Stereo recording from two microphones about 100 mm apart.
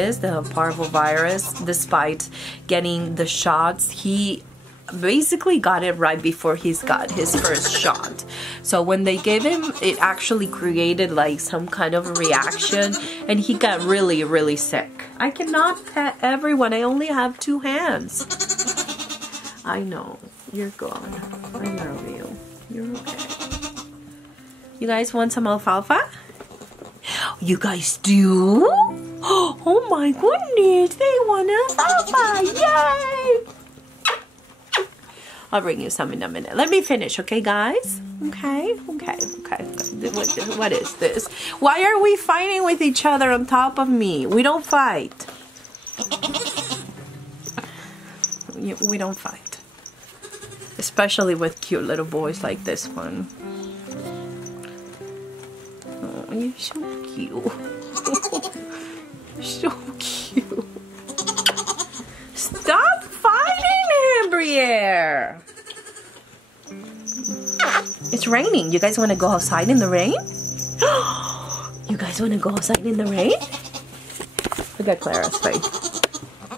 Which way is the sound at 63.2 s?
20° right (ahead or behind).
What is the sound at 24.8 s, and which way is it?
A woman's voice, 10° left (ahead or behind).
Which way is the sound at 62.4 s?
5° right (ahead or behind).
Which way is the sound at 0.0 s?
5° right (ahead or behind).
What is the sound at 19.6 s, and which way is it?
Speech, 15° left (ahead or behind).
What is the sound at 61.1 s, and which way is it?
Goat, 20° left (ahead or behind).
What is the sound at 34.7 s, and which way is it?
Sneeze, 10° left (ahead or behind).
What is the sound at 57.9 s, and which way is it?
Music, 20° left (ahead or behind).